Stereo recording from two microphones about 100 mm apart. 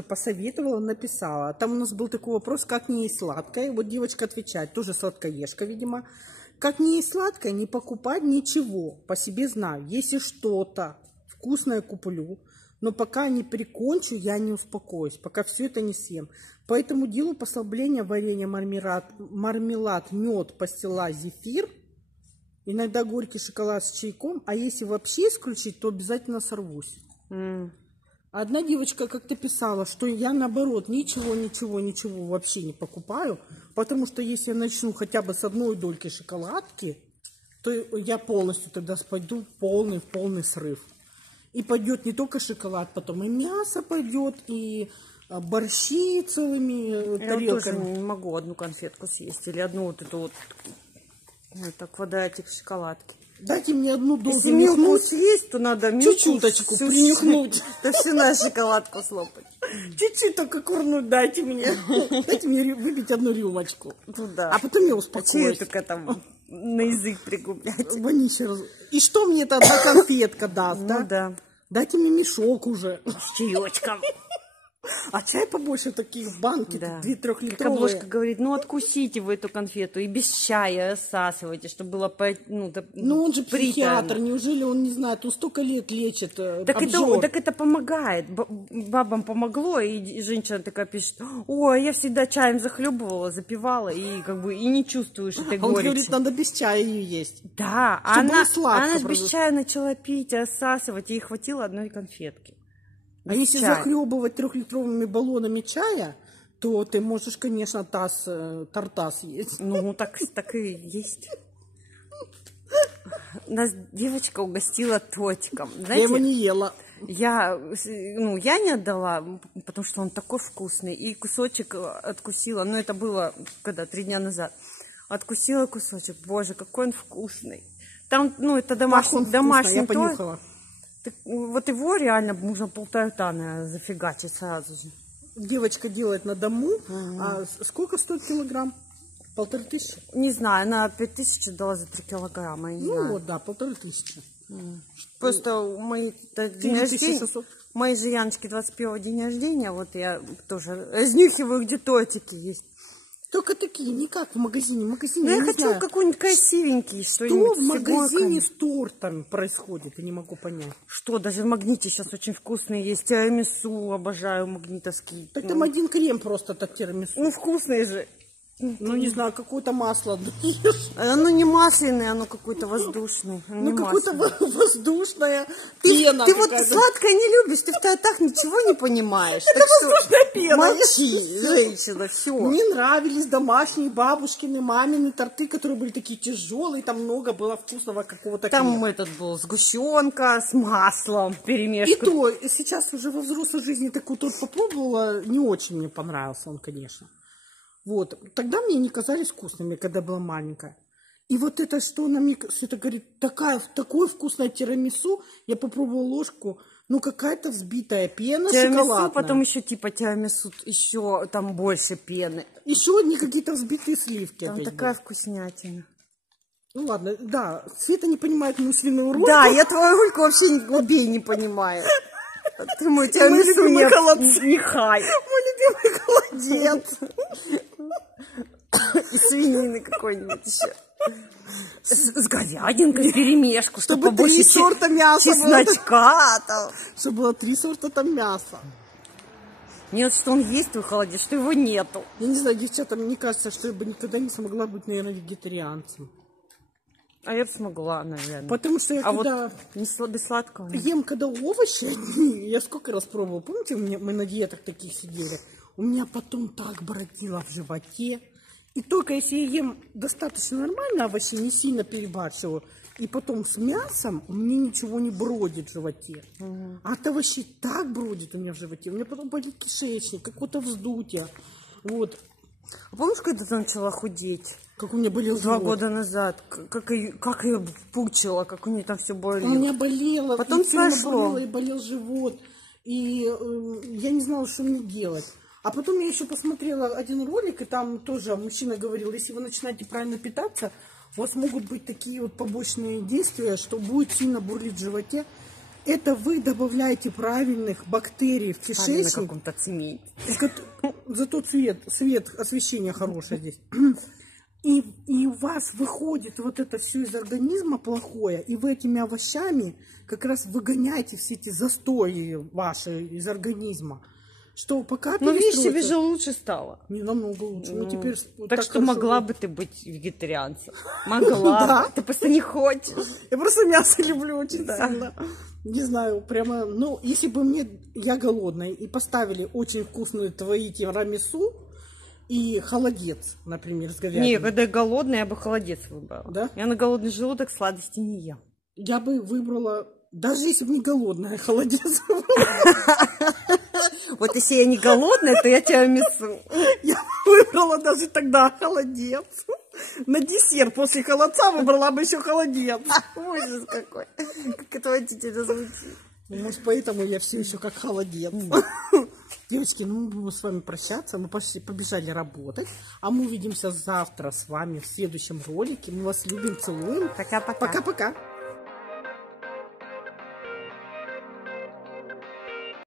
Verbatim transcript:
посоветовала, написала. Там у нас был такой вопрос, как не есть сладкое. Вот девочка отвечает, тоже сладкоежка, видимо. Как не есть сладкое, не покупать ничего. По себе знаю. Если что-то вкусное куплю, но пока не прикончу, я не успокоюсь, пока все это не съем. Поэтому делаю послабление: варенье, мармелад, мармелад, мед, пастила, зефир. Иногда горький шоколад с чайком. А если вообще исключить, то обязательно сорвусь. Mm. Одна девочка как-то писала, что я наоборот ничего, ничего, ничего вообще не покупаю. Потому что если я начну хотя бы с одной долькой шоколадки, то я полностью тогда пойду в полный, в полный срыв. И пойдет не только шоколад, потом и мясо пойдет, и борщи целыми тарелками. Я тоже не могу одну конфетку съесть или одну вот эту вот, это квадратик шоколадки. Дайте мне одну дозу. Если милку съесть, то надо чуть-чуточку принюхнуть. Да всю нашу шоколадку слопать. Чуть-чуть только курнуть дайте мне. Дайте мне выпить одну рюмочку. А потом я успокоюсь. только там на язык пригублять. И что мне это одна конфетка даст, да? Ну да. Дайте мне мешок уже. С чаечком. А чай побольше, такие в банке, да. две-трехлитровые. Как обложка говорит, ну откусите вы эту конфету и без чая рассасывайте, чтобы было по, ну, да, ну он же психиатр, неужели он не знает, он столько лет лечит так это, так это помогает, бабам помогло, и женщина такая пишет, ой, я всегда чаем захлебывала, запивала, и как бы и не чувствуешь этой горечи. Он говорит, надо без чая ее есть. Да, она, она же без чая начала пить, рассасывать, ей хватило одной конфетки. А если чай. захлебывать трехлитровыми баллонами чая, то ты можешь, конечно, таз, торта съесть. Ну, так, так и есть. Нас девочка угостила тортиком. Знаете, я его не ела. Я, ну, я не отдала, потому что он такой вкусный. И кусочек откусила, ну, это было, когда, три дня назад. Откусила кусочек. Боже, какой он вкусный. Там, ну, это домашний, домашний торт. Так, вот его реально можно полтора тонны зафигачить сразу же. Девочка делает на дому. Угу. А сколько стоит килограмм? Полторы тысячи? Не знаю, на пять тысяч дала за три килограмма. Ну знаю. Вот, да, полторы тысячи. Угу. Просто у моей день рождения, моей же Яночки двадцать первого день рождения, вот я тоже разнюхиваю, где тортики есть. Только такие, не как в магазине. В магазине я, я хочу какой-нибудь красивенький. Что в магазине с тортом происходит, я не могу понять. Что, даже в Магните сейчас очень вкусные есть. Тирамису обожаю, магнитовский. Так ну. там один крем просто так тирамису. Ну, вкусный же. Ну, не знаю, какое-то масло. Оно не масляное, оно какое-то воздушное. Ну, какое-то воздушное. Пена ты вот сладкое не любишь, ты в тортах ничего не понимаешь. Это воздушная пена. Молчи, женщина, все. Мне нравились домашние бабушкины, мамины торты, которые были такие тяжелые, там много было вкусного какого-то крема. Там этот был сгущенка с маслом, перемешка. И то, сейчас уже во взрослой жизни такой торт попробовала, не очень мне понравился он, конечно. Вот. Тогда мне не казались вкусными, когда была маленькая. И вот это, что она мне все это говорит, такая, такое вкусное тирамису. Я попробовала ложку, ну какая-то взбитая пена шоколадная. Потом еще типа тирамису, еще там больше пены. Еще одни какие-то взбитые сливки. Там такая были. Вкуснятина. Ну ладно, да, Света не понимает мысленную рульку. Да, я твою рульку вообще убей не понимаю. Ты мой тирамису не хай. Мой любимый холодец. И свинины какой-нибудь еще. С, с говядинкой в перемешку, чтобы, чтобы побольше три сорта мяса чесночка. Там. Чтобы было три сорта там мяса. Нет, что он есть, твой холодец, что его нету. Я не знаю, девчата, мне кажется, что я бы никогда не смогла быть, наверное, вегетарианцем. А я бы смогла, наверное. Потому что я а когда вот без сладкого ем, когда овощи одни, я сколько раз пробовала. Помните, мы на диетах таких сидели? У меня потом так бродило в животе. И только если я ем достаточно нормально овощи, не сильно перебарщиваю, и потом с мясом, у меня ничего не бродит в животе. Угу. А от овощей так бродит у меня в животе. У меня потом болит кишечник, какое-то вздутие. Вот. А помнишь, когда ты начала худеть? Как у меня болел Два живот. года назад. Как, как я пучила, как у нее там все болело. У меня болело. Потом сошло. И болел живот. И э, я не знала, что мне делать. А потом я еще посмотрела один ролик, и там тоже мужчина говорил, если вы начинаете правильно питаться, у вас могут быть такие вот побочные действия, что будет сильно бурлить в животе. Это вы добавляете правильных бактерий в кишечник. На каком-то цемете. Зато цвет, свет, освещение хорошее здесь. И, и у вас выходит вот это все из организма плохое, и вы этими овощами как раз выгоняете все эти застои ваши из организма. Что пока ты... Ну, видишь, тебе же лучше стало. Не намного лучше. Ну, Мы теперь так, так что могла бы ты быть вегетарианцем. Могла. Ты просто не хочешь. Я просто мясо люблю очень сильно. Не знаю, прямо... Ну, если бы мне... Я голодная, и поставили очень вкусную твои тирамису и холодец, например, с говядиной. Не, когда я голодная, я бы холодец выбрала. Да? Я на голодный желудок сладости не ем. Я бы выбрала... Даже если бы не голодная, холодец выбрала. Вот если я не голодная, то я тирамису. Я выбрала даже тогда холодец. На десерт после холодца выбрала бы еще холодец. Ужас какой. Как это отвратительно звучит. Может, поэтому я все еще как холодец. Девочки, ну мы будем с вами прощаться. Мы почти побежали работать. А мы увидимся завтра с вами в следующем ролике. Мы вас любим, целуем. Пока-пока. Пока-пока.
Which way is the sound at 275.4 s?
25° left (ahead or behind).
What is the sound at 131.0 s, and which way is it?
Speech, 30° left (ahead or behind).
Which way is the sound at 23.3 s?
35° right (ahead or behind).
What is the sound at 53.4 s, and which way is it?
Speech, 35° right (ahead or behind).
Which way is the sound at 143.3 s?
50° right (ahead or behind).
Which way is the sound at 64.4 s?
35° right (ahead or behind).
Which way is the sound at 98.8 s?
15° left (ahead or behind).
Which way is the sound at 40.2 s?
35° right (ahead or behind).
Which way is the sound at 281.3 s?
45° right (ahead or behind).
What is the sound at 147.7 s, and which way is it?
A woman's voice, 30° left (ahead or behind).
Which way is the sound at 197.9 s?
40° right (ahead or behind).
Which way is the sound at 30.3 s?
60° right (ahead or behind).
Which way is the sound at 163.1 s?
25° left (ahead or behind).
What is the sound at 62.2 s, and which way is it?
Speech, 35° right (ahead or behind).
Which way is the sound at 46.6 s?
55° right (ahead or behind).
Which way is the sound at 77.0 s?
25° right (ahead or behind).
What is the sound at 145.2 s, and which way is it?
Speech, 40° left (ahead or behind).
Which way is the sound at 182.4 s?
35° right (ahead or behind).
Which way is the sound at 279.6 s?
60° right (ahead or behind).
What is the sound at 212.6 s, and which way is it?
Speech, 50° right (ahead or behind).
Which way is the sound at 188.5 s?
35° left (ahead or behind).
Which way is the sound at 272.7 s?
35° left (ahead or behind).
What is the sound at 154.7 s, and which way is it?
Speech, 35° right (ahead or behind).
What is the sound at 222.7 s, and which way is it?
A woman's voice, 30° left (ahead or behind).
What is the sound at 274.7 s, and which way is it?
Speech, 45° right (ahead or behind).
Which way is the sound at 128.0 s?
15° left (ahead or behind).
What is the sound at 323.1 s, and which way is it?
Speech, 30° right (ahead or behind).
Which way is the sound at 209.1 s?
20° left (ahead or behind).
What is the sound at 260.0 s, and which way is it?
A woman's voice, 30° right (ahead or behind).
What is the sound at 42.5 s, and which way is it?
Speech, 60° right (ahead or behind).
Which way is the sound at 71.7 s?
35° right (ahead or behind).